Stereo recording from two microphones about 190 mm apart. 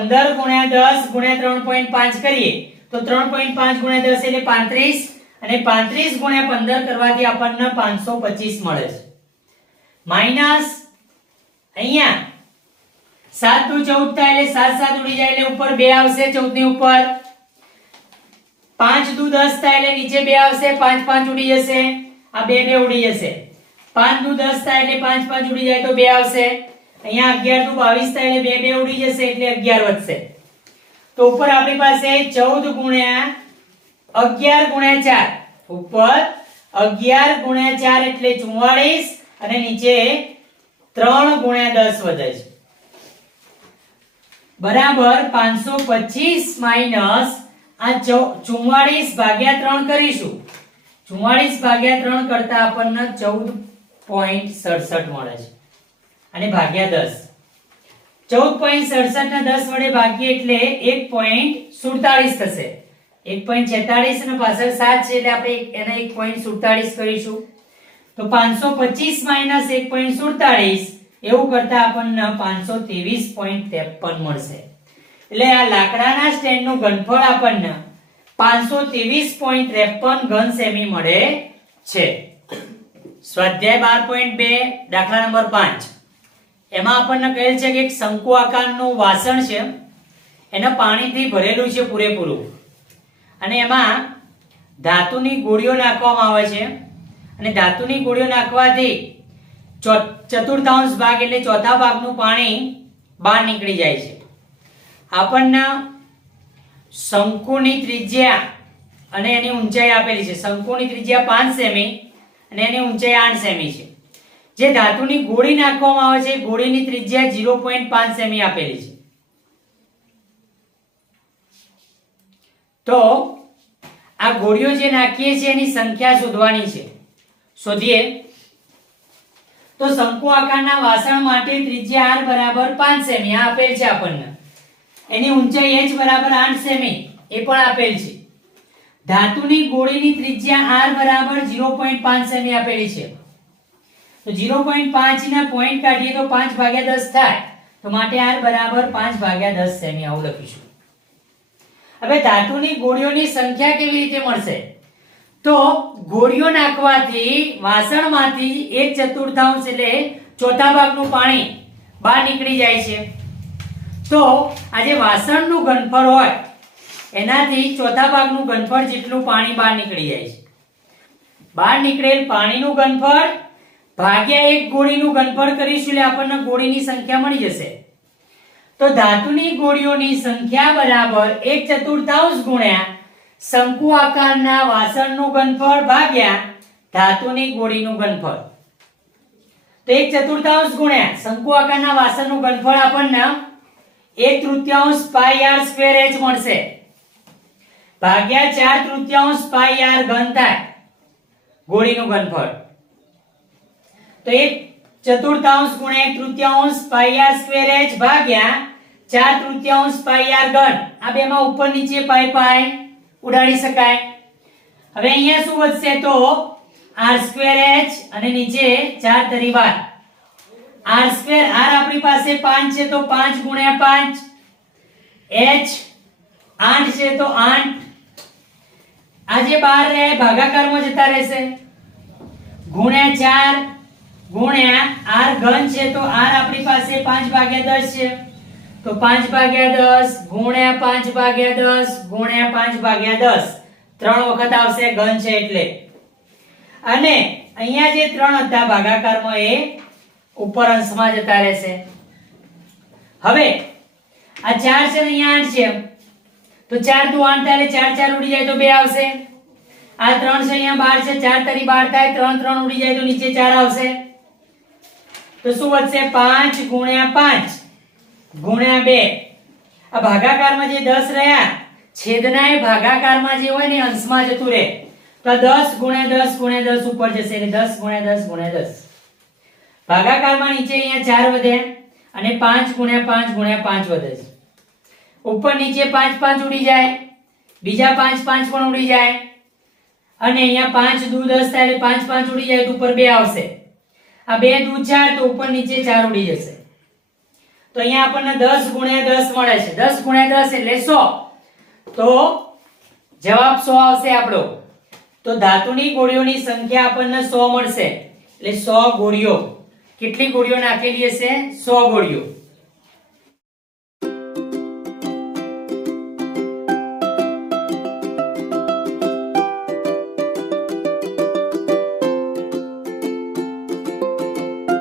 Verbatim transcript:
પંદર ગુણ્યા દસ ગુણ્યા ત્રણ પોઈન્ટ પાંચ કરીએ તો ત્રણ પોઈન્ટ પાંચ ગુણ્યા દસ એટલે પાંત્રીસ અને પાંત્રીસ ગુણ્યા પંદર કરવાથી આપણને પાંચસો પચીસ મળે છે માઈનસ અહીંયા સાત દુ ચૌદ થાય એટલે સાત સાત ઉડી જાય એટલે ઉપર બે આવશે ચૌદ ની ઉપર પાંચ દુ દસ થાય એટલે નીચે બે આવશે પાંચ પાંચ ઉડી જશે આ બે બે ઉડી જશે પાંચ દુ દસ થાય એટલે પાંચ પાંચ ઉડી જાય તો બે આવશે અહીંયા અગિયાર દુ બાવીસ થાય એટલે બે બે ઉડી જશે એટલે અગિયાર વધશે તો ઉપર આપણી પાસે ચૌદ ગુણ્યા અગિયાર ગુણ્યા ચાર ઉપર અગિયાર ગુણ્યા ચાર એટલે ચુમ્માળીસ અને નીચે ત્રણ ગુણ્યા દસ વધે છે બરાબર પાંચસો પચીસ માઈનસ આ ચુમ્માળીસ ભાગ્યા ત્રણ કરીશું ચુમ્માળીસ ભાગ્યા ત્રણ કરતા આપણને ચૌદ પોઈન્ટ સડસઠ મળે છે અને ભાગ્યા દસ ચૌદ પોઈન્ટ સડસઠ ને દસ વડે ભાગીએ એટલે એક પોઈન્ટ સુડતાલીસ થશે એક પોઈન્ટ છેતાલીસ અને પાછળ સાત છે એટલે આપણે એને એક પોઈન્ટ સુડતાલીસ કરીશું તો પાંચસો પચીસ માઈનસ એક પોઈન્ટ સુડતાલીસ એવું કરતા આપણને પાંચસો ત્રેવીસ પોઈન્ટ ત્રેપન મળશે એટલે આ લાકડાના સ્ટેન્ડનું ઘનફળ આપણને પાંચસો ત્રેવીસ પોઈન્ટ ત્રેપન ઘન સેમી મળે છે સ્વાધ્યાય બાર પોઈન્ટ બે દાખલા નંબર પાંચ એમાં આપણને કહેલ છે કે એક શંકુ આકારનું વાસણ છે એને પાણીથી ભરેલું છે પૂરેપૂરું અને એમાં ધાતુની ગોળીઓ નાખવામાં આવે છે અને ધાતુની ગોળીઓ નાખવાથી ચતુર્થાંશ ભાગ એટલે ચોથા ભાગનું પાણી બહાર નીકળી જાય છે આપણને શંકુની ત્રિજ્યા અને એની ઊંચાઈ આપેલી છે શંકુની ત્રિજ્યા પાંચ સેમી અને એની ઊંચાઈ આઠ સેમી છે જે ધાતુની ગોળી નાખવામાં આવે છે ગોળીની ત્રિજ્યા ઝીરો પોઈન્ટ પાંચ સેમી આપેલી છે તો આ ગોળીઓ જે નાખીએ છીએ એની સંખ્યા શોધવાની છે શોધીએ તો શંકુ આકારના વાસણ માટે ત્રિજ્યા r બરાબર પાંચ સેમી આ આપેલ છે આપણને એની ઊંચાઈ h બરાબર આઠ સેમી એ પણ આપેલ છે ધાતુની ગોળીની ત્રિજ્યા r બરાબર ઝીરો પોઈન્ટ પાંચ સેમી આપેલી છે તો ઝીરો પોઈન્ટ પાંચ ના પોઈન્ટ કાઢીએ તો પાંચ ભાગ્યા દસ થાય તો માટે r બરાબર પાંચ ભાગ્યા દસ સેમી આવું લખીશું હવે ધાતુની ગોળીઓની સંખ્યા કેવી રીતે મળશે તો ગોળીઓ નાખવાથી વાસણમાંથી એક ચતુર્થાંશ એટલે ચોથા ભાગનું પાણી બહાર નીકળી જાય છે તો આ જે વાસણનું ઘનફળ હોય એનાથી ચોથા ભાગનું ઘનફળ જેટલું પાણી બહાર નીકળી જાય છે બહાર નીકળેલ પાણીનું ઘનફળ ભાગ્યા એક ગોળીનું ઘનફળ કરીશું એટલે આપણને ગોળીની સંખ્યા મળી જશે તો ધાતુની ગોળીઓની સંખ્યા બરાબર એક ચતુર્થાંશ ગુણ્યા શંકુ આકારના વાસણનું ઘનફળ ભાગ્યા ધાતુની ગોળીનું ઘનફળ. તો એક ચતુર્થાંશ ગુણ્યા શંકુ આકારના વાસણનું ઘનફળ આપણને એક તૃતીયાંશ પાઈ આર સ્ક્વેર h મળશે ભાગ્યા ચાર તૃતીયાંશ પાઈ આર ઘન થાય ગોળીનું ઘનફળ. તો એક ચતુર્થાંશ ગુણ્યા એક તૃતીયાંશ પાઈ આર સ્ક્વેર h ભાગ્યા ચાર તૃતીયાંશ પાઈ આર ઘન. આ બેમાં ઉપર નીચે પાઈ પાઈ ઉડાડી શકાય. હવે અહીંયા શું વધશે તો r સ્ક્વેર h અને નીચે ચાર તરી બાર. r સ્ક્વેર r આપણી પાસે પાંચ છે તો પાંચ ગુણ્યા પાંચ, h આઠ છે તો આઠ. આ જે બાર રહે ભાગાકારમાં જતા રહેશે ગુણ્યા ચાર ગુણ્યા r ઘન છે તો r આપણી પાસે પાંચ ભાગ્યા દસ છે તો પાંચ ભાગ્યા દસ ગુણ્યા પાંચ ભાગ્યા દસ ગુણ્યા પાંચ ભાગ્યા દસ ત્રણ વખત આવશે ઘન છે એટલે. અને અહીંયા જે ત્રણ હતા ભાગાકારમાં એ ઉપર અંશમાં જતા રહેશે. હવે આ ચાર છે ને અહીંયા આઠ છે તો ચાર દુ આઠ થાય ચાર ચાર ઉડી જાય તો બે આવશે. આ ત્રણ છે અહીંયા બાર છે ચાર તરી બાર થાય ત્રણ ત્રણ ઉડી જાય તો નીચે ચાર આવશે. તો શું વધશે પાંચ ગુણ્યા પાંચ ગુણ્યા બે. આ ભાગાકારમાં જે દસ રહ્યા છેદના એ ભાગાકારમાં જે હોય ને અંશમાં જતું રહે તો દસ ગુણ્યા દસ ગુણ્યા દસ ઉપર જશે એટલે દસ ગુણ્યા દસ ગુણ્યા દસ. ભાગાકારમાં નીચે અહીંયા ચાર વધે અને પાંચ ગુણ્યા પાંચ ગુણ્યા પાંચ વધે છે. ઉપર નીચે પાંચ પાંચ ઉડી જાય બીજા પાંચ પાંચ પણ ઉડી જાય અને અહીંયા પાંચ દુ દસ થાય એટલે પાંચ પાંચ ઉડી જાય તો ઉપર બે આવશે. આ બે દુ ચાર તો ઉપર નીચે ચાર ઉડી જશે. તો અહીંયા આપણને દસ ગુણ્યા દસ મળે છે. દસ ગુણ્યા દસ એટલે સો. તો જવાબ સો આવશે આપણો. તો ધાતુની ગોળીઓની સંખ્યા આપણને સો મળશે એટલે સો ગોળીઓ. કેટલી ગોળીઓ નાખેલી હશે? સો ગોળીઓ.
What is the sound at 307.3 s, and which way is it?
A woman's voice, 10° left (ahead or behind).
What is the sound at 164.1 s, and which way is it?
A man's voice, 10° left (ahead or behind).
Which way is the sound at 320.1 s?
15° right (ahead or behind).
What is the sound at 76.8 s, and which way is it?
Speech, 5° left (ahead or behind).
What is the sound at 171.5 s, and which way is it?
A man's voice, 10° left (ahead or behind).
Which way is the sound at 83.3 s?
Centre (ahead or behind).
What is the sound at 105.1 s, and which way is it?
Speech, 5° left (ahead or behind).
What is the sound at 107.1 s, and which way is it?
Speech, 5° left (ahead or behind).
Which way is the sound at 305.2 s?
10° left (ahead or behind).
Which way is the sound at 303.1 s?
10° left (ahead or behind).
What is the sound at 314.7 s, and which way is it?
Music, 15° right (ahead or behind).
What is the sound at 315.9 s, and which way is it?
Music, 15° right (ahead or behind).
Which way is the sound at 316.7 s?
15° right (ahead or behind).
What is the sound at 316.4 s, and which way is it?
Music, 40° right (ahead or behind).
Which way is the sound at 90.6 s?
10° left (ahead or behind).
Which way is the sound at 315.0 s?
35° right (ahead or behind).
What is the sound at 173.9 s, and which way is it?
A man's voice, 10° left (ahead or behind).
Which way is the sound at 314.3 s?
25° right (ahead or behind).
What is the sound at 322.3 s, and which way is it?
Music, 25° right (ahead or behind).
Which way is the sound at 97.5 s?
5° left (ahead or behind).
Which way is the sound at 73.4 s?
10° left (ahead or behind).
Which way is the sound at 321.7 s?
40° right (ahead or behind).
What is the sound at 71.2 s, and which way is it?
Speech, 5° left (ahead or behind).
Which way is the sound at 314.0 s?
10° right (ahead or behind).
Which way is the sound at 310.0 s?
10° left (ahead or behind).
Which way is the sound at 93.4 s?
5° left (ahead or behind).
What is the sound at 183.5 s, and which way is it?
A man's voice, 15° left (ahead or behind).